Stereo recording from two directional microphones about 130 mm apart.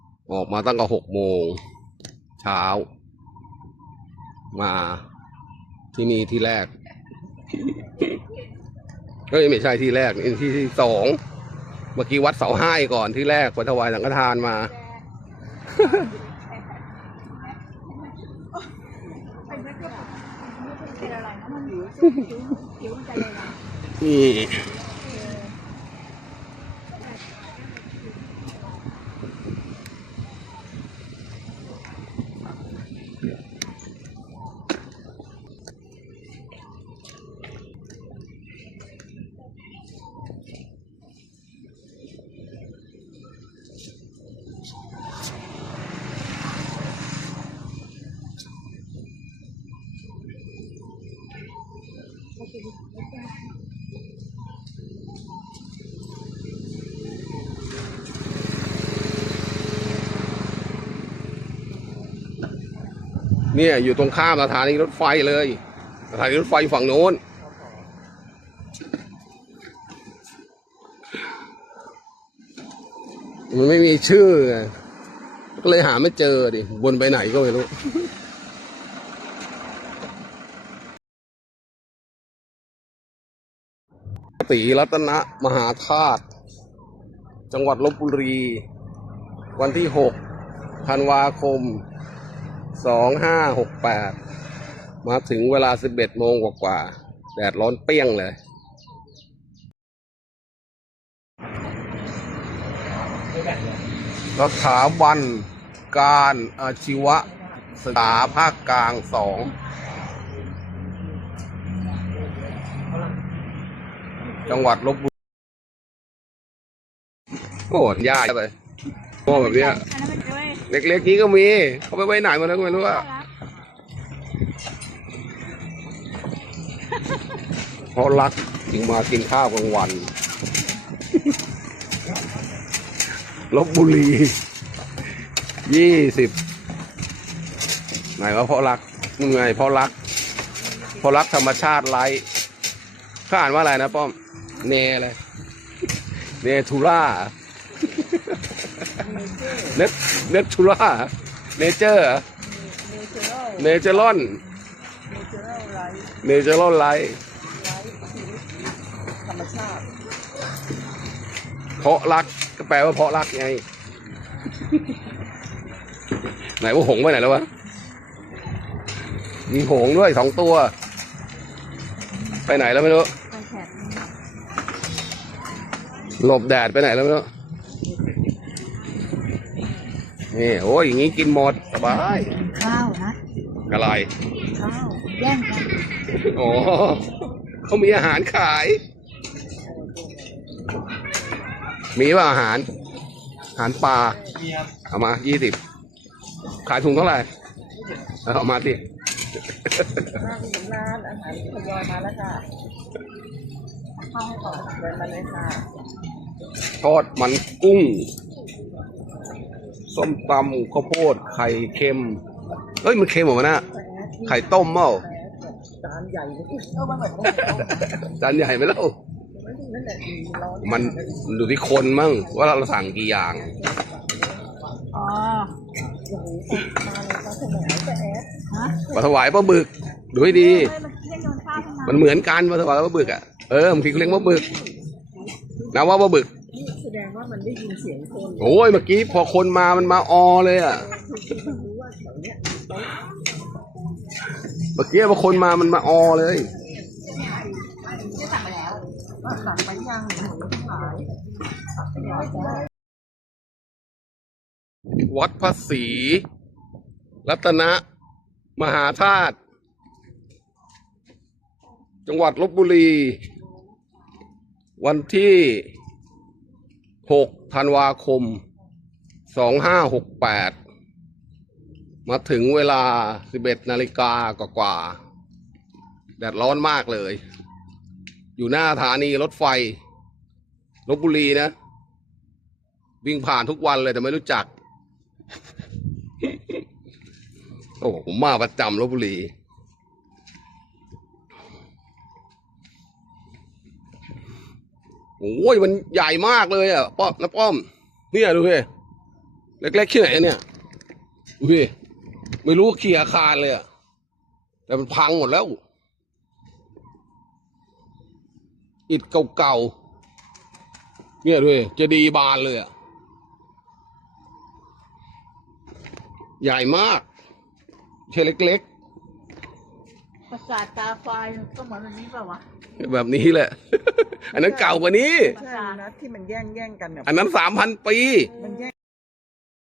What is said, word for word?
ออกมาตั้งแต่หกโมงเช้ามาที่นี่ที่แรกเฮ้ยไม่ใช่ที่แรกนี่ที่ที่สองเมื่อกี้วัดเสาห้าก่อนที่แรกไปถวายสังฆทานมานี่เนี่ยอยู่ตรงข้ามสถานีรถไฟเลยสถานีรถไฟฝั่งโน้นมันไม่มีชื่อไงก็เลยหาไม่เจอดิบนไปไหนก็ไม่รู้ศรีรัตนมหาธาตุจังหวัดลพบุรีวันที่หกธันวาคมสองห้าหกแปดมาถึงเวลาสิบเอ็ดโมงกว่าๆแดดร้อนเปรี้ยงเลยสถาบันการอาชีวศึกษาภาคกลางสองจังหวัดลพบุรีโอ้ยากเลยโอ้แบบเนี้ยเล็กๆนี้ก็มีเขาไปไว้ไหนมาแล้วก็ไม่รู้ว่าเพราะรักจึงมากินข้าวกลางวันลพบุรียี่สิบไหนว่าเพราะรักมึงไงเพราะรักเพราะรักธรรมชาติไร้ข้าอ่านว่าอะไรนะป้อมเนอะไรเนทูล่าเนเนทูล่าเนเจอร์เนเจอรอนเนเจอรอนไลท์ธรรมชาติเพราะรักก็แปลว่าเพราะรักไงไหนว่าหงไปไหนแล้ววะ มีหงส์ด้วยสองตัวไปไหนแล้วไม่รู้หลบแดดไปไหนแล้วไม่รู้นี่โอ้ยอย่างงี้กินหมดสบายข้าวนะอะไรข้าวแย่งกันอ๋อเขามีอาหารขายมีว่าอาหารอาหารปลาเอามายี่สิบขายถุงเท่าไหร่เอามาสิร้านอาหารทยอยมาแล้วค่ะเข้าให้ก่อนเดินมาเลยค่ะทอดมันกุ้งส้มตำข้าวโพดไข่เค็มเฮ้ยมันเค็มหมดนะไข่ต้มเมาจานใหญ่จานใหญ่ไหมเล่ามันดูที่คนมั่งว่าเราสั่งกี่อย่างอ๋อปลาถวายปลาบึกดูให้ดีมันเหมือนกันปลาถวายปลาบึกอ่ะเออบางทีเขาเรียกว่าบึกนะว่าปลาบึกแสดงว่ามันได้ยินเสียงคนโอ้ยเมื่อกี้พอคนมามันมาออเลยอ่ะเมื่อกี้พอคนมามันมาออเลยได้สั่งไปแล้วสั่งไปยังหนูไม่ขายวัดพระศรีรัตนมหาธาตุจังหวัดลพบุรีวันที่หกธันวาคมสองห้าหกแปดมาถึงเวลาสิบเอ็ดนาฬิกากว่าๆแดดร้อนมากเลยอยู่หน้าสถานีรถไฟลพบุรีนะวิ่งผ่านทุกวันเลยแต่ไม่รู้จักโอ้ผมมาประจำลพบุรีโอ้ยมันใหญ่มากเลยอ่ะป้อมนะป้อมเนี่ยดูพี่เล็กๆที่ไหนเนี่ยดูพี่ไม่รู้เขี่ยอาคารเลยอ่ะแต่มันพังหมดแล้วอิฐเก่าๆเนี่ยดูพี่เจดีย์บานเลยอ่ะใหญ่มากเช่เล็กๆปราสาทตาไฟก็เหมือนแบบนี้เปล่าวะแบบนี้แหละอันนั้นเก่ากว่านี้ใช่นะที่มันแย่งแย่งกันอันนั้นสามพันปี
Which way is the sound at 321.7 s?
20° right (ahead or behind).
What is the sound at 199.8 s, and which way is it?
Speech, 30° right (ahead or behind).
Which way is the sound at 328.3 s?
15° left (ahead or behind).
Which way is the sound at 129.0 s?
30° left (ahead or behind).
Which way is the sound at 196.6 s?
10° right (ahead or behind).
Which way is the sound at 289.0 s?
15° right (ahead or behind).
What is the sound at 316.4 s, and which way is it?
A man's voice, 70° right (ahead or behind).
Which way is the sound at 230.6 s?
10° right (ahead or behind).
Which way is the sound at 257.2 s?
5° left (ahead or behind).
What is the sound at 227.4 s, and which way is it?
Music, centre (ahead or behind).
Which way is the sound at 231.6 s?
5° left (ahead or behind).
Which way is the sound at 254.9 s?
Centre (ahead or behind).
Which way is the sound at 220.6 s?
Centre (ahead or behind).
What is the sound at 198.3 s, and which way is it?
A man's voice, 20° right (ahead or behind).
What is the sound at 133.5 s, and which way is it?
Speech, 15° right (ahead or behind).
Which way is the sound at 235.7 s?
5° right (ahead or behind).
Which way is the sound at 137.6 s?
25° right (ahead or behind).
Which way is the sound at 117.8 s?
Centre (ahead or behind).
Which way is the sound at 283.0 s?
10° right (ahead or behind).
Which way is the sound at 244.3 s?
25° right (ahead or behind).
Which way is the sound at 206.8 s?
5° right (ahead or behind).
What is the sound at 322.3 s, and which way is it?
Speech, centre (ahead or behind).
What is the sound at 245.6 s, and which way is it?
Speech, 15° left (ahead or behind).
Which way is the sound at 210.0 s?
20° right (ahead or behind).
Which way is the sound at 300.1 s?
20° right (ahead or behind).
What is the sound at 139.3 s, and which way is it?
Speech, 5° right (ahead or behind).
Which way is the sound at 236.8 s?
15° right (ahead or behind).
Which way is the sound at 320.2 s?
45° right (ahead or behind).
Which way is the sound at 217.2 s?
20° right (ahead or behind).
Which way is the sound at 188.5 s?
Centre (ahead or behind).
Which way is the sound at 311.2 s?
45° right (ahead or behind).